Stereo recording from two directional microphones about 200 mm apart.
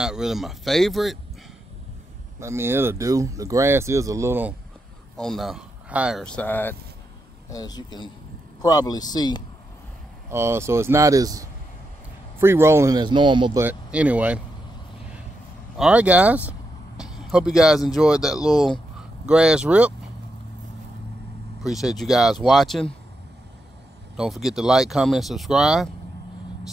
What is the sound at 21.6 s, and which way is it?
Speech, centre (ahead or behind).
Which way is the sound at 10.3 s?
15° right (ahead or behind).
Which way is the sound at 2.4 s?
10° right (ahead or behind).